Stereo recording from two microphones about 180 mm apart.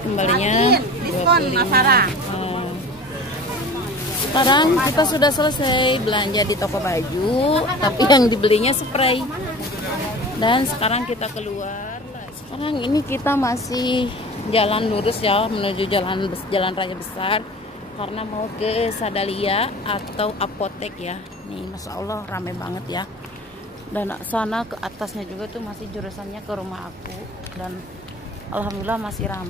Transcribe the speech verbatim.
Kembalinya diskon Mas Sarah. Oh. Sekarang kita sudah selesai belanja di toko baju, tapi yang dibelinya spray. Dan sekarang kita keluar. Sekarang ini kita masih jalan lurus ya menuju jalan jalan raya besar karena mau ke Sadalia atau apotek ya. Nih, masya Allah rame banget ya. Dan sana ke atasnya juga tuh masih jurusannya ke rumah aku dan alhamdulillah masih ramai.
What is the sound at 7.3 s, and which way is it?
A woman's voice, 30° left (ahead or behind).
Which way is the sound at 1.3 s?
60° right (ahead or behind).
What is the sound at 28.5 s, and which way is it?
A woman's voice, 10° right (ahead or behind).